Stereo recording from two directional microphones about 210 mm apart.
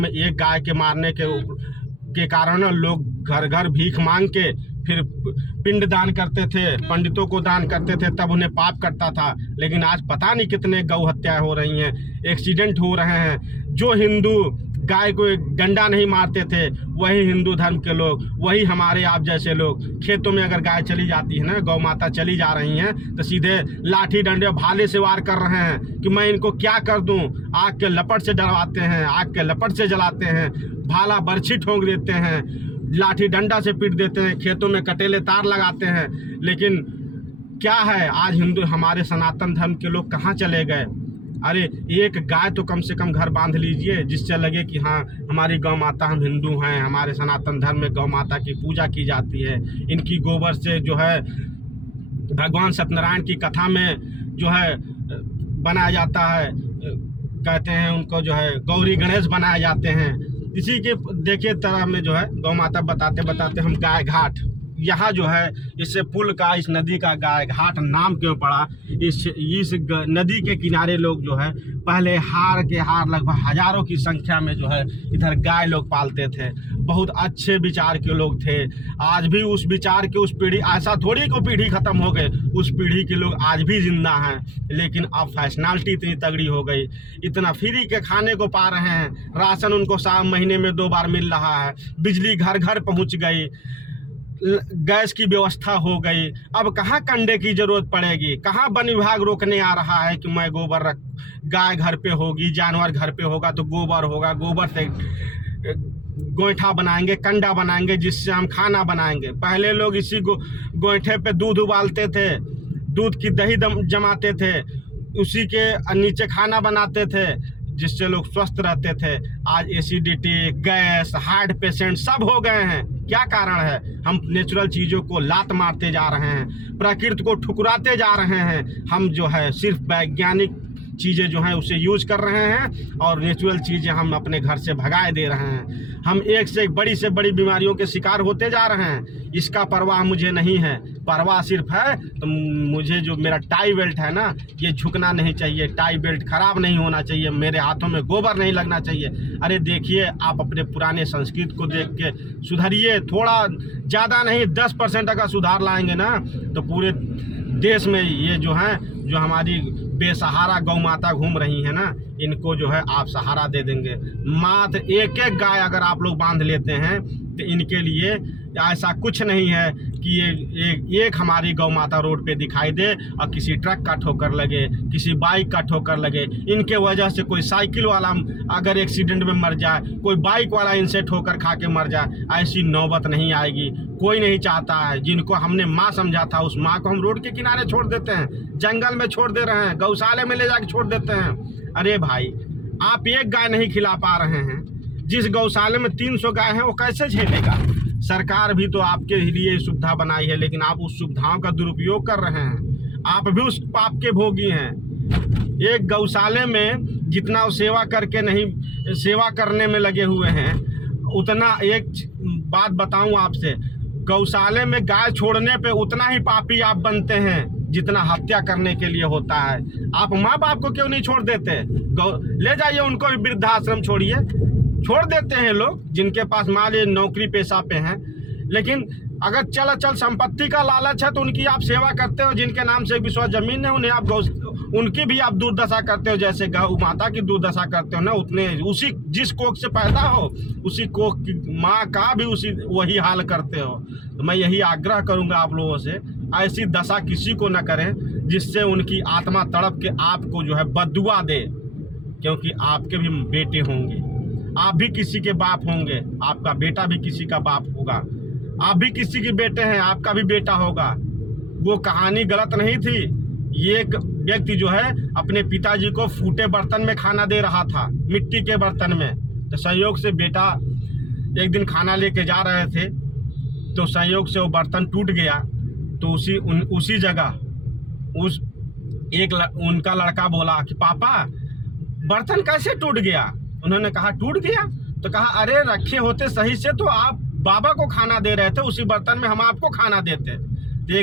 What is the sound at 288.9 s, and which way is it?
Speech, 45° right (ahead or behind).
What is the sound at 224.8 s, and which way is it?
Speech, 45° right (ahead or behind).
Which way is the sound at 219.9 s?
40° right (ahead or behind).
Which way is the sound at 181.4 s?
45° right (ahead or behind).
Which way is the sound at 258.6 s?
45° right (ahead or behind).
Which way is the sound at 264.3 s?
40° right (ahead or behind).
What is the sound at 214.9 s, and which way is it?
Speech, 40° right (ahead or behind).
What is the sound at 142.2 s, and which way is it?
A man's voice, 45° right (ahead or behind).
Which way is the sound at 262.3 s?
45° right (ahead or behind).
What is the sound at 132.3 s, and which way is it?
A man's voice, 40° right (ahead or behind).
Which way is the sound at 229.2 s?
40° right (ahead or behind).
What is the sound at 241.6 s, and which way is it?
Speech, 40° right (ahead or behind).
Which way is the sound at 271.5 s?
45° right (ahead or behind).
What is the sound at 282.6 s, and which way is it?
Speech, 50° right (ahead or behind).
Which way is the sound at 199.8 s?
40° right (ahead or behind).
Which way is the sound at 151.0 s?
40° right (ahead or behind).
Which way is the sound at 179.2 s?
40° right (ahead or behind).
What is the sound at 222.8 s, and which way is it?
A man's voice, 45° right (ahead or behind).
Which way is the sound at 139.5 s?
45° right (ahead or behind).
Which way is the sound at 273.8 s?
40° right (ahead or behind).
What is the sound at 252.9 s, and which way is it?
Speech, 45° right (ahead or behind).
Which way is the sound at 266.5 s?
40° right (ahead or behind).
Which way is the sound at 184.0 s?
45° right (ahead or behind).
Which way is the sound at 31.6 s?
45° right (ahead or behind).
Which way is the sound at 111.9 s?
40° right (ahead or behind).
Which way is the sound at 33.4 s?
45° right (ahead or behind).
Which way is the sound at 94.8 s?
45° right (ahead or behind).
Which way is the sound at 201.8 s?
45° right (ahead or behind).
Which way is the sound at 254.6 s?
45° right (ahead or behind).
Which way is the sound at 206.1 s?
45° right (ahead or behind).